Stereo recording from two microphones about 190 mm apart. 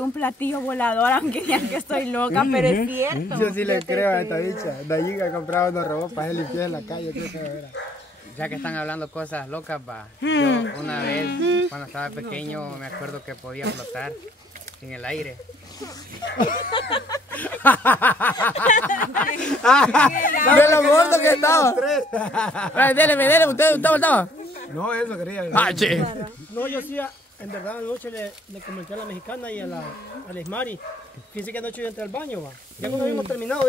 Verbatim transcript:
Un platillo volador, aunque digan que estoy loca, pero es cierto. Yo sí le yo creo a esta bicha. De allí que compraba unos robots para limpiar en la calle, creo que era. Ya que están hablando cosas locas, va. Yo una vez, cuando estaba pequeño, me acuerdo que podía flotar en el aire. De lo gordo que estaba. Dele, dele, ¿usted estaba? estaba? No, eso quería. Ah, che. No, yo sí, en verdad anoche le, le comenté a la mexicana y a la, a la Ismari. Fíjense que anoche yo entré al baño, va. Ya cuando habíamos terminado.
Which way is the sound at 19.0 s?
10° left (ahead or behind).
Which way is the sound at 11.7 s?
5° left (ahead or behind).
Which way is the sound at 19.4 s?
5° left (ahead or behind).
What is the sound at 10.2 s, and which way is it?
Speech, 70° left (ahead or behind).